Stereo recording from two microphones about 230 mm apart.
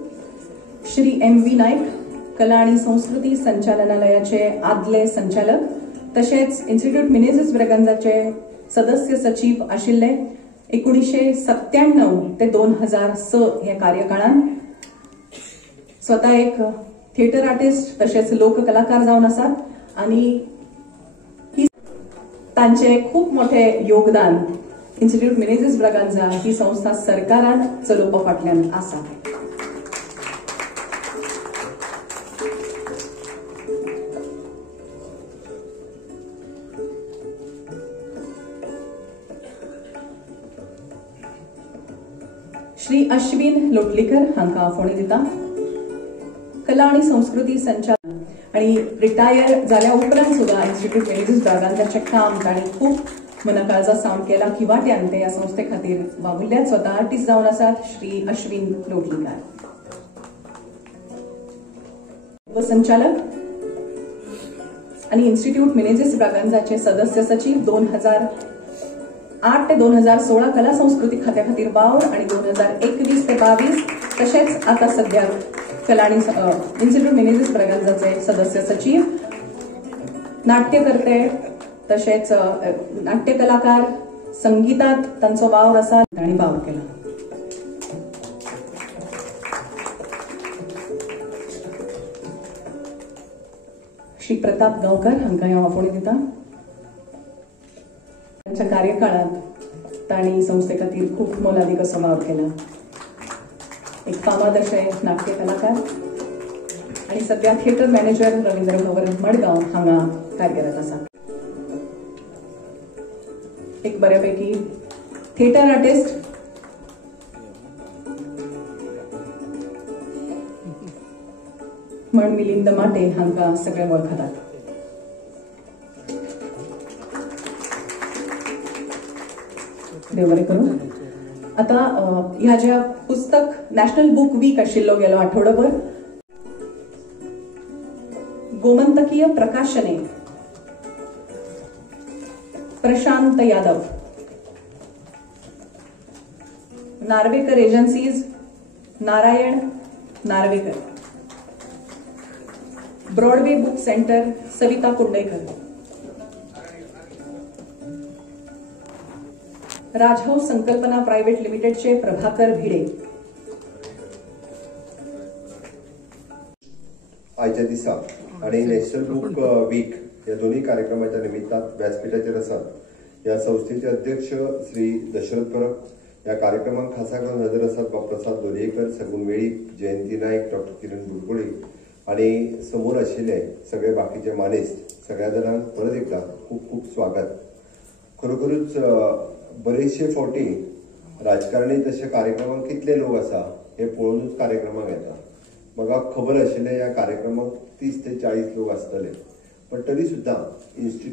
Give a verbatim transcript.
Shri M V Naik, कला आणि संस्कृती संचालनालयाचे आदले संचालक, तसेच इन्स्टिट्यूट मिनेझिस ब्रगन्झाचे सदस्य सचिव आशिल्ले. एकोणीसशे सत्त्याण्णव ते दोन हजार स ह्या कार्यकाळात स्वतः एक थिएटर आर्टिस्ट तसेच लोककलाकार जावन आसात आणि तांचे खूप मोठे योगदान इन्स्टिट्यूट मिनेझिस ब्रगन्झा ही संस्था सरकारान चलोवपा फाटल्यान आसा. श्री अश्विन लोटलीकर हांका फोणी दिता. कला आणि संस्कृती संचालक आणि रिटायर जाल्या उपरांत सुद्धा इन्स्टिट्यूट मिनेझिस ब्रगन्झाचे काम तांणी खूप मनकाळजा सावन केला. किवाट्यान ते ह्या संस्थे खातीर वावुरल्यात. स्वतः आर्टिस्ट जावन आसात श्री अश्विन लोटलीकर. उपसंचालक आणि इन्स्टिट्यूट मिनेझिस ब्रगन्झाचे सदस्य सचिव दोन हजार आठ ते दोन हजार सोळा कला संस्कृती खात्या खातीर वावर आणि दोन हजार एकवीस ते बावीस तसेच आता सध्या कला आणि इन्स्टिट्यूट मिनेझिस ब्रगन्झाचे सदस्य सचिव, नाट्यकर्ते तसेच नाट्य कलाकार, संगीतात तांचो वावर आसा आणि वावर केला. श्री प्रताप गांवकर हांकां हांव आपोवणी दिता. तांच्या कार्यकाळात तांणी संस्थे खातीर खूप मोलादीक असो वावर केला. एक फामाद अशे नाट्य कलाकार आणि सध्या थिएटर मॅनेजर रवींद्र भवन मडगांव हांगा कार्यरत आसा. एक बऱ्यापैकी थिएटर आर्टिस्ट, म्हण मिलिंद माटे हांका सगळे वळखतात. देव बरें करूं. आता ह्या ज्या पुस्तक नॅशनल बुक वीक आशिल्लो गेलो आठवडोभर, गोमंतकीय प्रकाशने Prashant Yadav, Narvekar agencies Narayan Narvekar, Broadway book centre Savita Kundekar, राजहंस संकल्पना प्रायव्हेट लिमिटेडचे प्रभाकर भिडे. आयच्या दिसा आणि नॅशनल बुक वीक या दोन्ही कार्यक्रमाच्या निमित्तान व्यासपीठाचेर आसात. या संस्थेचे अध्यक्ष श्री दशरथ परब, या कार्यक्रमाक खासा करून हजर आसात डॉ प्रसाद लोलयेकर, सगुण वेळीक, जयंती नायक, डॉ किरण बुलबुळे आणि समोर आशिल्ले सगळे बाकीचे मानेस्त सगळ्या जाणांक परत एकदा खूप खूप स्वागत. खरोखरूच बरेचशे फावटी राजकारणी तशे कार्यक्रमाक कितले लोक आसा हे पळोवनूच कार्यक्रमाक येता. म्हाका खबर आशिल्लें ह्या कार्यक्रमाक तीस ते चाळीस लोक आसतले, पण तरी सुद्दां इन्स्टिट्यूट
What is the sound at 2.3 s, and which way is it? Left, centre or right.
A woman's voice, right.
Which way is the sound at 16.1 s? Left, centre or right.
Right.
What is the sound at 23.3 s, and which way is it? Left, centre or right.
A woman's voice, right.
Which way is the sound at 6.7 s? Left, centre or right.
Right.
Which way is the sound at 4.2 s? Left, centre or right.
Right.